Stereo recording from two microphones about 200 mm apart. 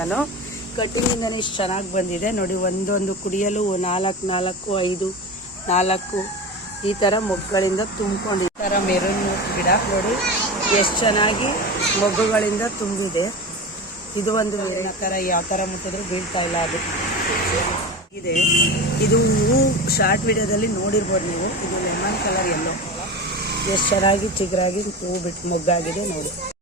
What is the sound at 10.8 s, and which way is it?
Speech, 25° left (ahead or behind).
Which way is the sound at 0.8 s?
20° left (ahead or behind).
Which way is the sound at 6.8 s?
25° left (ahead or behind).